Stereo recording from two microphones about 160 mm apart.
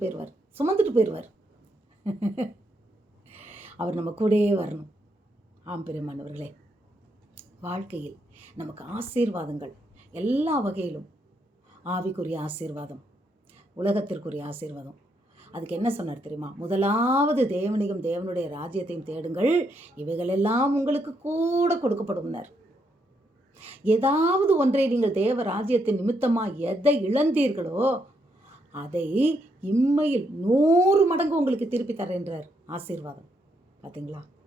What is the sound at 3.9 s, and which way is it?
Speech, 15° right (ahead or behind).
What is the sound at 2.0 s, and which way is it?
Speech, 45° right (ahead or behind).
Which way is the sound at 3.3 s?
10° right (ahead or behind).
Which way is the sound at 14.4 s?
10° right (ahead or behind).